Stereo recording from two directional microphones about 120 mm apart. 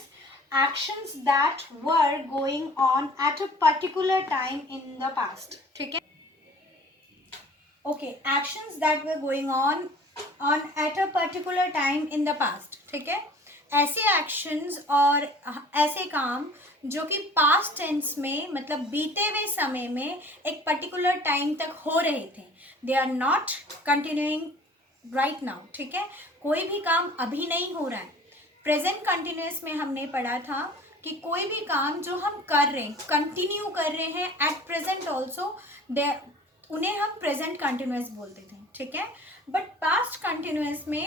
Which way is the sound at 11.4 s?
15° right (ahead or behind).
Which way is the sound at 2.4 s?
30° right (ahead or behind).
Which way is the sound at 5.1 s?
25° right (ahead or behind).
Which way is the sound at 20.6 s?
20° right (ahead or behind).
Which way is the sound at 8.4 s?
10° right (ahead or behind).